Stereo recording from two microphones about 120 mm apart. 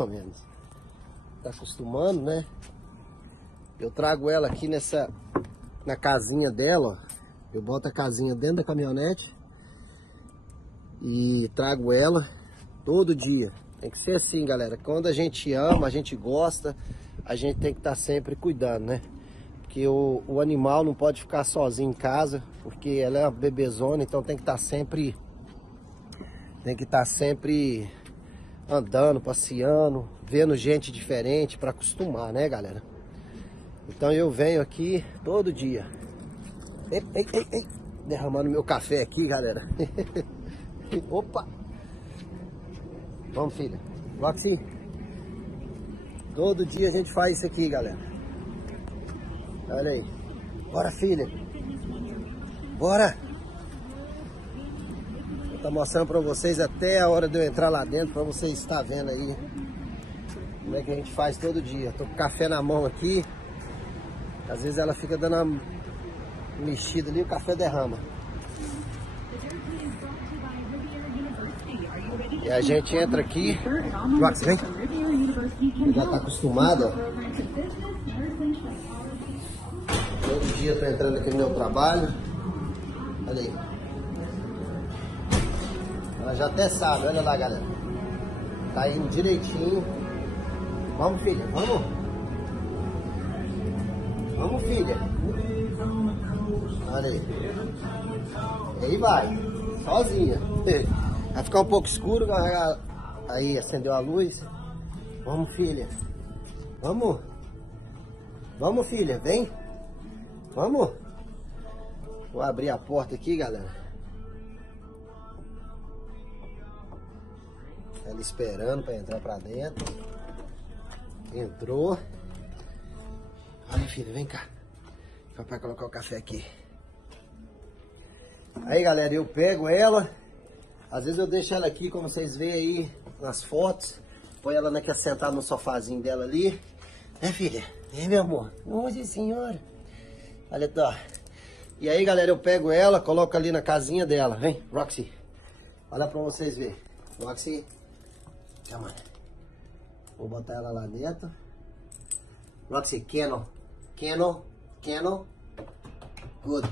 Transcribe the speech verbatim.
menos. Tá acostumando, né? Eu trago ela aqui nessa, na casinha dela, ó. Eu boto a casinha dentro da caminhonete e trago ela todo dia. Tem que ser assim, galera. Quando a gente ama, a gente gosta, a gente tem que estar sempre cuidando, né? Porque o, o animal não pode ficar sozinho em casa, porque ela é uma bebezona, então tem que estar sempre, tem que estar sempre andando, passeando, vendo gente diferente para acostumar, né, galera? Então eu venho aqui todo dia. Ei, ei, ei, ei. Derramando meu café aqui, galera. Opa! Vamos, filha. Roxy. Todo dia a gente faz isso aqui, galera. Olha aí. Bora, filha. Bora. Vou estar mostrando pra vocês até a hora de eu entrar lá dentro, pra vocês estar vendo aí como é que a gente faz todo dia. Tô com café na mão aqui. Às vezes ela fica dando uma mexida ali e o café derrama. E a gente entra aqui. Vem. Já tá acostumado, ó. Todo dia eu tô entrando aqui no meu trabalho. Olha aí. Ela já até sabe, olha lá, galera. Tá indo direitinho. Vamos, filha, vamos. Vamos, filha. Olha aí. E aí vai. Sozinha. Vai ficar um pouco escuro. Aí acendeu a luz. Vamos, filha. Vamos. Vamos, filha. Vem. Vamos. Vou abrir a porta aqui, galera. Ela esperando para entrar para dentro. Entrou. Olha, filha, vem cá. Papai colocar o café aqui. Aí, galera, eu pego ela. Às vezes eu deixo ela aqui, como vocês veem aí nas fotos. Põe ela naquela sentada no sofazinho dela ali. É, filha? É, meu amor? Nossa senhora. Olha só. E aí, galera, eu pego ela, coloco ali na casinha dela. Vem, Roxy. Olha pra vocês verem. Roxy. Come on. Vou botar ela lá dentro. Roxy, kennel. Kennel. Kennel. Good.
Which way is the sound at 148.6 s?
30° left (ahead or behind).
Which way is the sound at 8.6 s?
15° left (ahead or behind).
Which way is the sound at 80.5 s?
15° right (ahead or behind).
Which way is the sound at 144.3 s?
10° right (ahead or behind).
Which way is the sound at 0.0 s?
40° left (ahead or behind).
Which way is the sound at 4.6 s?
Centre (ahead or behind).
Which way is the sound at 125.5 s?
10° right (ahead or behind).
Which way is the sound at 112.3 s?
Centre (ahead or behind).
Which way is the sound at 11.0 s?
35° left (ahead or behind).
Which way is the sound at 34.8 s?
15° right (ahead or behind).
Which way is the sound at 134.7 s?
15° left (ahead or behind).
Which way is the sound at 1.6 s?
45° left (ahead or behind).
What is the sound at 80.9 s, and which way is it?
A man's voice, 30° right (ahead or behind).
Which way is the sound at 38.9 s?
20° left (ahead or behind).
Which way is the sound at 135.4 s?
Centre (ahead or behind).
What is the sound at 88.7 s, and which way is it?
A man's voice, 30° left (ahead or behind).